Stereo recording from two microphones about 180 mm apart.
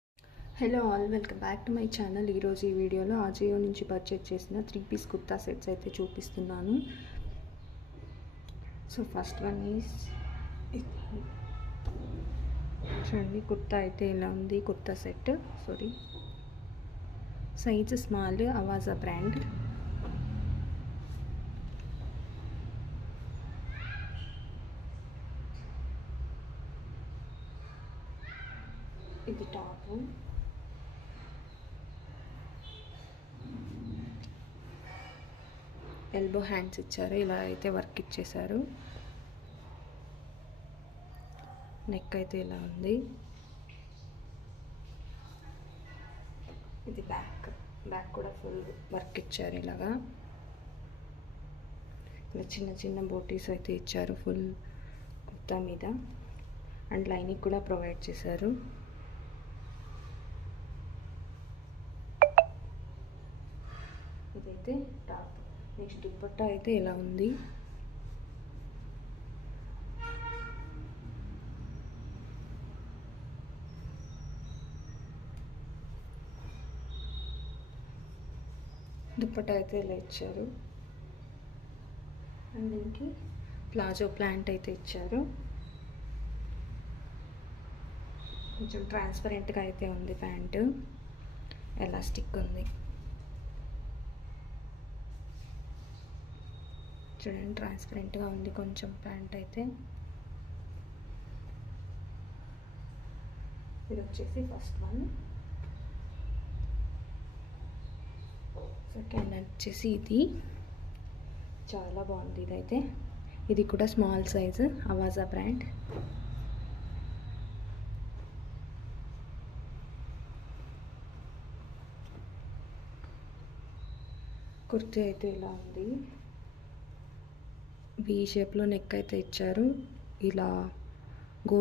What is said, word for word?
Hello all, welcome back to my channel. ఈరోజు ఈ వీడియోలో ఆజియో నుంచి పర్చేజ్ చేసిన త్రీ పీస్ కుర్తా సెట్స్ అయితే చూపిస్తున్నాను. సో ఫస్ట్ వన్ ఈజ్ చూడండి, కుర్తా అయితే ఇలా ఉంది. Kurta set sorry size small, అవాజా brand. ఇది టాపు, ఎల్బో హ్యాండ్స్ ఇచ్చారు, ఇలా అయితే వర్క్ ఇచ్చేసారు. నెక్ అయితే ఇలా ఉంది. ఇది బ్యాక్, బ్యాక్ కూడా ఫుల్ వర్క్ ఇచ్చారు. ఇలాగా ఇలా చిన్న చిన్న బోటీస్ అయితే ఇచ్చారు ఫుల్ కుర్తా మీద. అండ్ లైనింగ్ కూడా ప్రొవైడ్ చేశారు. ఇదైతే టాప్. నెక్స్ట్ దుపట్టా అయితే ఇలా ఉంది. దుపట్టా అయితే ఇలా ఇచ్చారు. అండ్ దీనికి ప్లాజో ప్యాంట్ అయితే ఇచ్చారు. కొంచెం ట్రాన్స్పరెంట్గా అయితే ఉంది ప్యాంటు, ఎలాస్టిక్ ఉంది చూడండి, ట్రాన్స్పరెంట్గా ఉంది కొంచెం ప్యాంట్ అయితే. ఇది వచ్చేసి ఫస్ట్ వన్. సెకండ్ వచ్చేసి ఇది చాలా బాగుంది. ఇదైతే ఇది కూడా స్మాల్ సైజు, అవాజా బ్రాండ్. కుర్తీ అయితే ఇలా ఉంది. వి షేప్లో నెక్ అయితే ఇచ్చారు. ఇలా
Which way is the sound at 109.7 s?
55° left (ahead or behind).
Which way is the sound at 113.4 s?
55° left (ahead or behind).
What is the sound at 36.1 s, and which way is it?
A woman's voice, 60° left (ahead or behind).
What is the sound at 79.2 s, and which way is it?
A woman's voice, 60° left (ahead or behind).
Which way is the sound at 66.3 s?
55° left (ahead or behind).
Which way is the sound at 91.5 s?
60° left (ahead or behind).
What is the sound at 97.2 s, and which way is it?
A woman's voice, 65° left (ahead or behind).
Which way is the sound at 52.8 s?
50° left (ahead or behind).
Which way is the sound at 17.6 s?
50° left (ahead or behind).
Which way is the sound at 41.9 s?
60° left (ahead or behind).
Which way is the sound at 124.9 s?
60° left (ahead or behind).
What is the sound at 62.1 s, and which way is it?
Telephone dialing, 60° right (ahead or behind).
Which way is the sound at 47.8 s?
40° left (ahead or behind).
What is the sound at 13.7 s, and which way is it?
A woman's voice, 55° left (ahead or behind).